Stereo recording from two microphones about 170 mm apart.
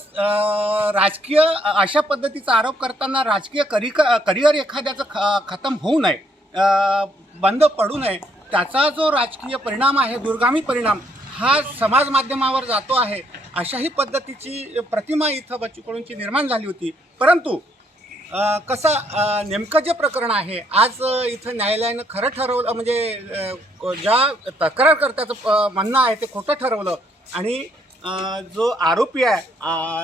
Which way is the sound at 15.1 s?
40° right (ahead or behind).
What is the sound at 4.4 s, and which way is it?
Speech, 25° right (ahead or behind).